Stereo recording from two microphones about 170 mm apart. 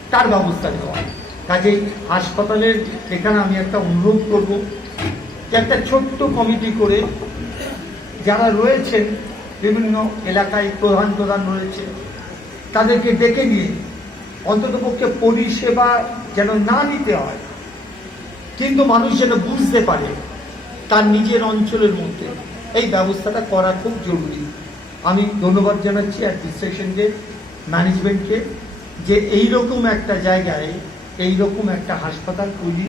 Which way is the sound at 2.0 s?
20° left (ahead or behind).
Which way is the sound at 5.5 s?
20° left (ahead or behind).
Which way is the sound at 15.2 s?
20° left (ahead or behind).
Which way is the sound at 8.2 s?
20° left (ahead or behind).